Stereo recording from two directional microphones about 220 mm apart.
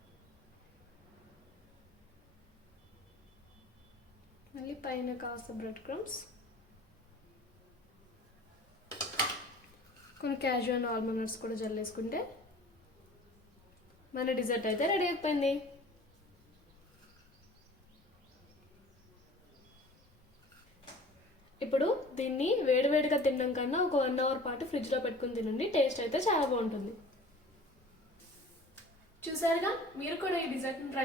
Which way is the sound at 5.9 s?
40° left (ahead or behind).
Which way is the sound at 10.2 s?
45° left (ahead or behind).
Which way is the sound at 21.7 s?
30° left (ahead or behind).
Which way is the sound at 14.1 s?
40° left (ahead or behind).